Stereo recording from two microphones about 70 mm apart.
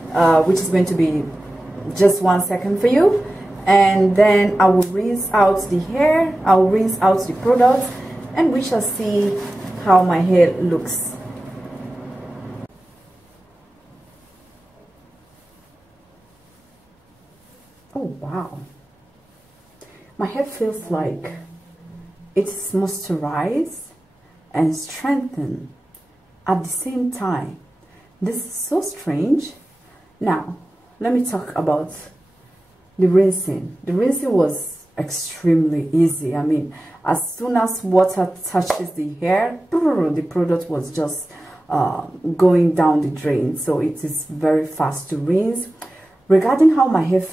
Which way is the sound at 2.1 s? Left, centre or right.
Centre.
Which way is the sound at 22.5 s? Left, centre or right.
Centre.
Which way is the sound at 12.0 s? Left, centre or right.
Centre.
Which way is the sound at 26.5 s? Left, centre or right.
Centre.